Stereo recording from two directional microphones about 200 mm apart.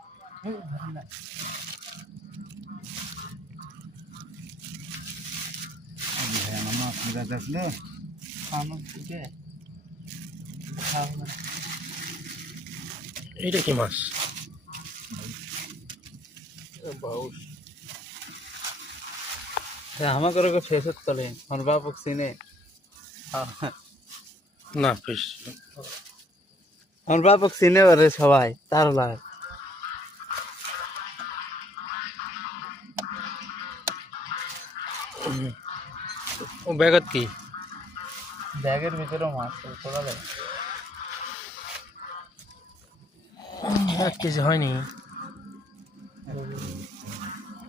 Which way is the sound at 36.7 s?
Centre (ahead or behind).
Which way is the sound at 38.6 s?
10° right (ahead or behind).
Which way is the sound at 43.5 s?
20° left (ahead or behind).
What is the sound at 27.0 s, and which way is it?
Speech, 35° left (ahead or behind).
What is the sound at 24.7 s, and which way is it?
Speech, 5° left (ahead or behind).